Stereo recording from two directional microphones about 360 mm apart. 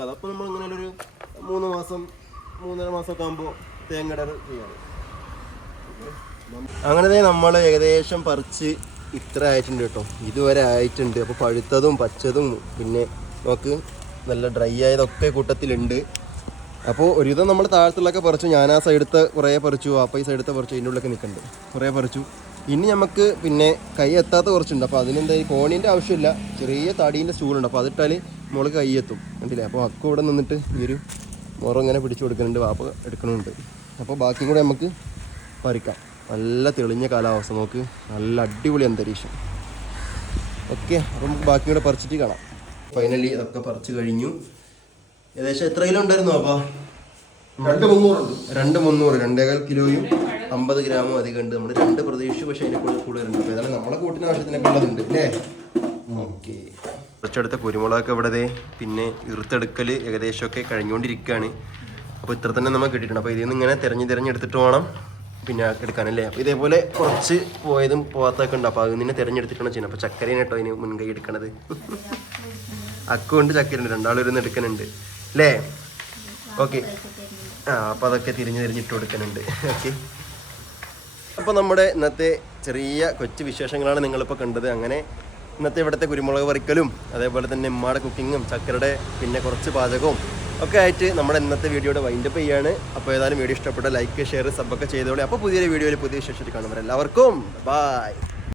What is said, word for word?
അതപ്പോൾ നമ്മൾ ഇങ്ങനെ ഒരു മൂന്ന് മാസം മൂന്നര മാസമൊക്കെ ആകുമ്പോൾ തേങ്ങ ചെയ്യാറ്. അങ്ങനെ നമ്മൾ ഏകദേശം പറിച്ച് ഇത്ര ആയിട്ടുണ്ട് കേട്ടോ, ഇതുവരെ ആയിട്ടുണ്ട്. അപ്പോൾ പഴുത്തതും പച്ചതും പിന്നെ നമുക്ക് നല്ല ഡ്രൈ ആയതൊക്കെ കൂട്ടത്തിലുണ്ട്. അപ്പോൾ ഒരുവിധം നമ്മൾ താഴത്തുള്ളൊക്കെ പറിച്ചു. ഞാൻ ആ സൈഡത്തെ കുറേ പറിച്ചു, അപ്പോൾ ഈ സൈഡത്തെ പറിച്ചു, ഇതിൻ്റെ ഉള്ളിലൊക്കെ നിൽക്കുന്നുണ്ട്, കുറേ പറിച്ചു. ഇനി നമുക്ക് പിന്നെ കൈ എത്താത്ത കുറച്ചുണ്ട്. അപ്പോൾ അതിനെന്താ ഈ കോണീൻ്റെ ആവശ്യമില്ല, ചെറിയ തടീൻ്റെ സ്റ്റൂളുണ്ട്, അപ്പോൾ അതിട്ടാൽ മുളക് കൈ എത്തും കണ്ടില്ലേ. അപ്പോൾ അക്ക ഇവിടെ നിന്നിട്ട് ഈ ഒരു മുറം ഇങ്ങനെ പിടിച്ചു കൊടുക്കുന്നുണ്ട്, വാപ്പ എടുക്കണമുണ്ട്. അപ്പോൾ ബാക്കിയും കൂടെ നമുക്ക് പറിക്കാം. നല്ല തെളിഞ്ഞ കാലാവസ്ഥ, നോക്ക്, നല്ല അടിപൊളി അന്തരീക്ഷം. ഓക്കെ, അപ്പോൾ നമുക്ക് ബാക്കി കൂടെ പറിച്ചിട്ട് കാണാം. ഫൈനലി അതൊക്കെ പറിച്ച് കഴിഞ്ഞു. ഏകദേശം എത്ര കിലോ ഉണ്ടായിരുന്നു അപ്പോൾ? രണ്ട് മുന്നൂറുണ്ട് രണ്ട് മുന്നൂറ് രണ്ടേകാൽ കിലോയും അമ്പത് ഗ്രാമും അധികം ഉണ്ട്. നമ്മൾ രണ്ട് പ്രതീക്ഷിച്ചു, പക്ഷേ അതിനെ കൂടുതൽ കൂടുതലുണ്ട്. അപ്പോൾ ഏതായാലും നമ്മളെ കൂട്ടിന് ആവശ്യത്തിനൊക്കെ ഉള്ളതുണ്ട് അല്ലേ. ഓക്കെ, കുറച്ചടുത്ത കുരുമുളകൊക്കെ ഇവിടെ പിന്നെ ഇറുത്തെടുക്കൽ ഏകദേശമൊക്കെ കഴിഞ്ഞുകൊണ്ടിരിക്കുകയാണ്. അപ്പോൾ ഇത്ര തന്നെ നമുക്ക് കിട്ടിയിട്ടുണ്ട്. അപ്പോൾ ഇതിൽ നിന്ന് ഇങ്ങനെ തിരഞ്ഞ് തിരഞ്ഞെടുത്തിട്ട് വേണം പിന്നെ എടുക്കാനല്ലേ. അപ്പോൾ ഇതേപോലെ കുറച്ച് പോയതും പോകാത്തൊക്കെ ഉണ്ട്. അപ്പോൾ അതിൽ നിന്ന് തിരഞ്ഞെടുത്തിട്ടാണ് ചെയ്യുന്നത്. അപ്പോൾ ചക്കരയാണ് കേട്ടോ അതിന് മുൻകൈ എടുക്കണത്. അക്കുണ്ട് ചക്കരുണ്ട്, രണ്ടാളും ഇരുന്ന് എടുക്കുന്നുണ്ട് അല്ലേ. ഓക്കെ, ആ അപ്പോൾ അതൊക്കെ തിരിഞ്ഞ് തിരിഞ്ഞിട്ട് കൊടുക്കുന്നുണ്ട്. ഓക്കെ, അപ്പോൾ നമ്മുടെ ഇന്നത്തെ ചെറിയ കൊച്ചു വിശേഷങ്ങളാണ് നിങ്ങളിപ്പോൾ കണ്ടത്. അങ്ങനെ ഇന്നത്തെ ഇവിടുത്തെ കുരുമുളക് പറിക്കലും അതേപോലെ തന്നെ ഉമ്മയുടെ കുക്കിങ്ങും ചക്കരയുടെ പിന്നെ കുറച്ച് പാചകവും ഒക്കെ ആയിട്ട് നമ്മുടെ ഇന്നത്തെ വീഡിയോയുടെ വൈൻഡപ്പ് ചെയ്യാണ്. അപ്പോൾ ഏതായാലും വീഡിയോ ഇഷ്ടപ്പെട്ട ലൈക്ക് ഷെയർ സബ്ബൊക്കെ ചെയ്തോളൂ. അപ്പോൾ പുതിയൊരു വീഡിയോയിൽ പുതിയ വിശേഷത്തിൽ കാണുമ്പോൾ എല്ലാവർക്കും ബൈ.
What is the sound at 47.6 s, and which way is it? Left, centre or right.
Speech, centre.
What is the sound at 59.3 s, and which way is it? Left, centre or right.
Speech, centre.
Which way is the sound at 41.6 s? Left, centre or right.
Right.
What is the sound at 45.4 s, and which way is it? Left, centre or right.
Speech, centre.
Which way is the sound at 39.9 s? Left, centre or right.
Centre.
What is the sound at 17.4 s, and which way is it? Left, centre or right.
Speech, centre.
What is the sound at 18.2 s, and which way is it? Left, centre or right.
Speech, right.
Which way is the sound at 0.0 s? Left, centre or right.
Centre.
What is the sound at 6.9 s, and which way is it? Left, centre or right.
Speech, centre.